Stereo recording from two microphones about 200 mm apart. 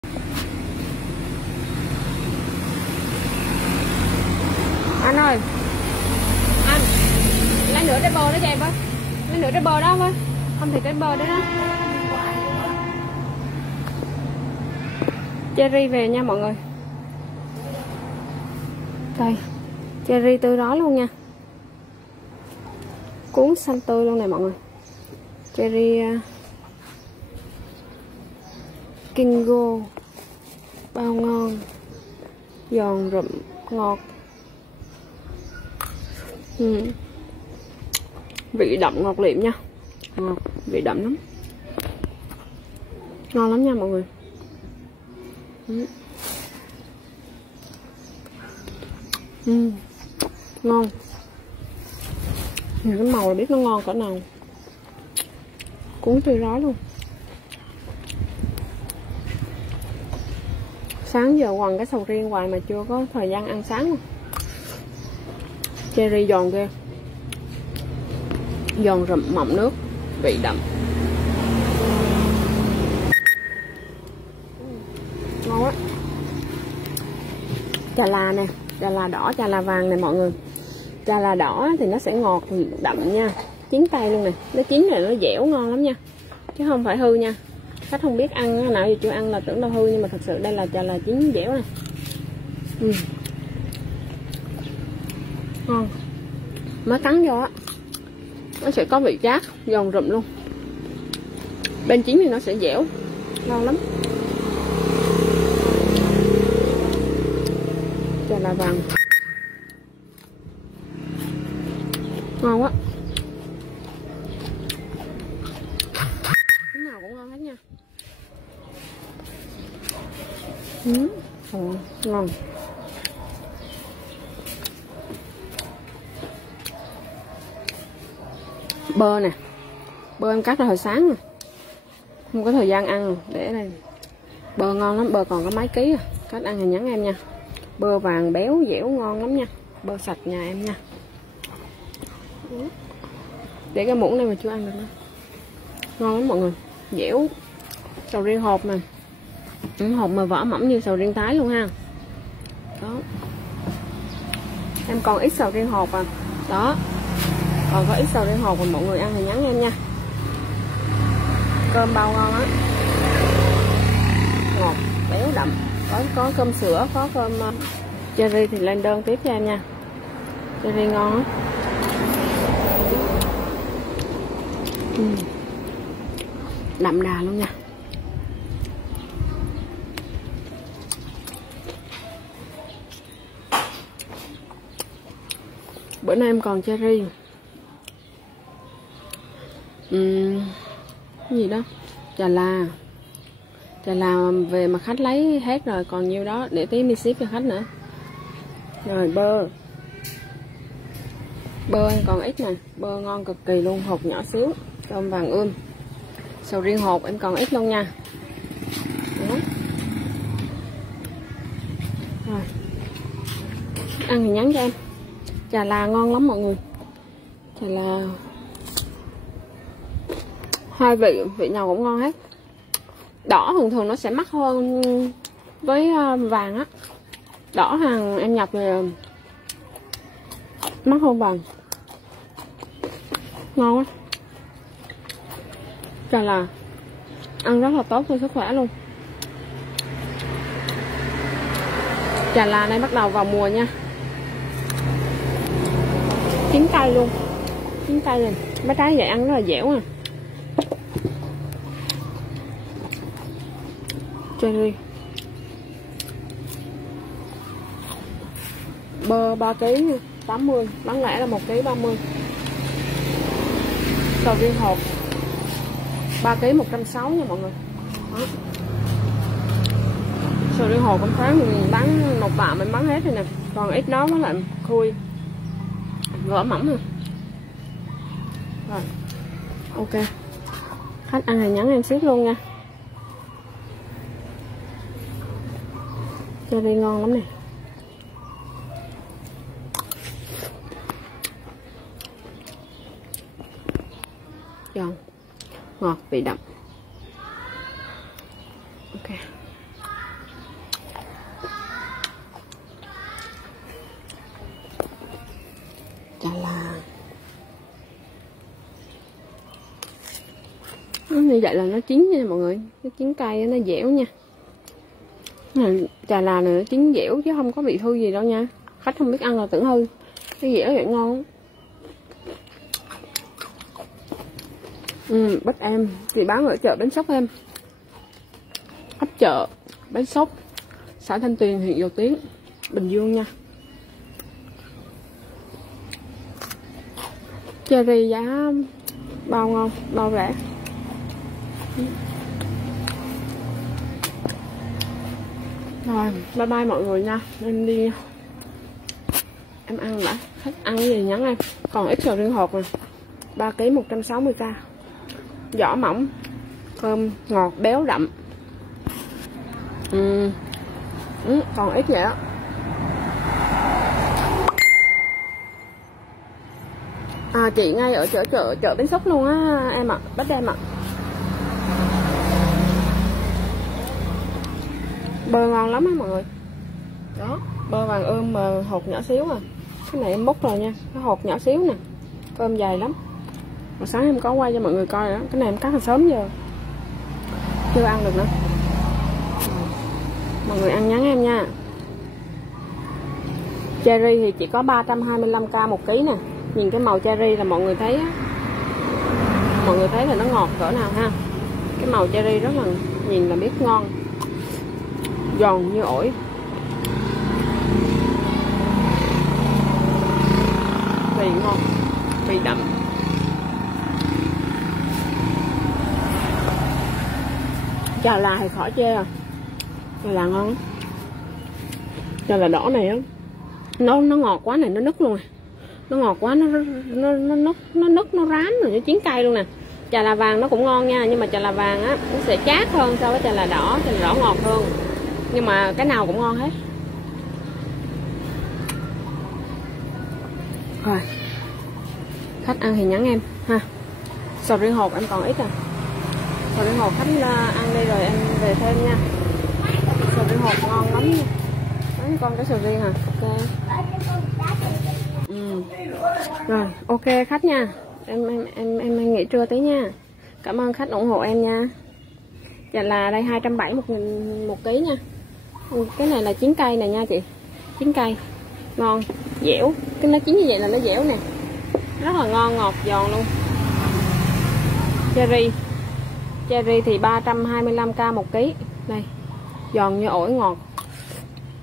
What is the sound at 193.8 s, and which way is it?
Speech, 5° left (ahead or behind).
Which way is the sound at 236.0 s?
10° left (ahead or behind).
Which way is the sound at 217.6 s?
25° right (ahead or behind).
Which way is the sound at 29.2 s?
5° right (ahead or behind).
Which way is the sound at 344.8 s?
10° left (ahead or behind).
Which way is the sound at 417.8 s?
15° left (ahead or behind).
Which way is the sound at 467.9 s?
Centre (ahead or behind).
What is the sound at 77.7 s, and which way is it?
Speech, 10° left (ahead or behind).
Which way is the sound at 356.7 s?
Centre (ahead or behind).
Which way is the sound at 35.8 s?
Centre (ahead or behind).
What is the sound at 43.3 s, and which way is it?
Speech, centre (ahead or behind).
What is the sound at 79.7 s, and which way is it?
A woman's voice, 15° right (ahead or behind).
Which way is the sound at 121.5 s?
10° left (ahead or behind).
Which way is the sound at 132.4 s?
5° left (ahead or behind).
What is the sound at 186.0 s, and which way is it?
Speech, centre (ahead or behind).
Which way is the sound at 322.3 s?
5° right (ahead or behind).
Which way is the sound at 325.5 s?
10° left (ahead or behind).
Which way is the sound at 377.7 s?
10° left (ahead or behind).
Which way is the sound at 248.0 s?
10° right (ahead or behind).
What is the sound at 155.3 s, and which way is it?
A woman's voice, 10° left (ahead or behind).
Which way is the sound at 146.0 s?
Centre (ahead or behind).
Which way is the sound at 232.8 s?
10° right (ahead or behind).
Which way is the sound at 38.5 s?
Centre (ahead or behind).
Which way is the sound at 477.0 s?
10° right (ahead or behind).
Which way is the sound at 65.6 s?
Centre (ahead or behind).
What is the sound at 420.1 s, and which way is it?
A woman's voice, 5° left (ahead or behind).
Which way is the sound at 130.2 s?
Centre (ahead or behind).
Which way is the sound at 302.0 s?
5° left (ahead or behind).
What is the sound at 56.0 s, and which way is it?
Speech, 5° left (ahead or behind).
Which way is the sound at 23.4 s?
10° right (ahead or behind).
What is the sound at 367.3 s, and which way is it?
A woman's voice, 15° left (ahead or behind).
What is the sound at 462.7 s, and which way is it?
A woman's voice, 5° left (ahead or behind).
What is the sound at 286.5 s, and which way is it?
A woman's voice, 15° right (ahead or behind).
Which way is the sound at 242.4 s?
Centre (ahead or behind).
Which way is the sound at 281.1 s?
10° right (ahead or behind).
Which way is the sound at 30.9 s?
5° right (ahead or behind).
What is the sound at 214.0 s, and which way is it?
A woman's voice, 10° left (ahead or behind).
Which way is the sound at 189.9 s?
Centre (ahead or behind).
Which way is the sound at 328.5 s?
Centre (ahead or behind).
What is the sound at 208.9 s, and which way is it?
Vehicle, 60° right (ahead or behind).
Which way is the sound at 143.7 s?
Centre (ahead or behind).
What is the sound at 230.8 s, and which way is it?
Speech, 15° right (ahead or behind).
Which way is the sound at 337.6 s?
Centre (ahead or behind).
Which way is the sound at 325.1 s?
Centre (ahead or behind).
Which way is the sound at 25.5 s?
10° right (ahead or behind).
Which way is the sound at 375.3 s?
10° left (ahead or behind).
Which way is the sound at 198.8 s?
10° left (ahead or behind).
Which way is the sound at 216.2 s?
30° right (ahead or behind).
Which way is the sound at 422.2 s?
10° right (ahead or behind).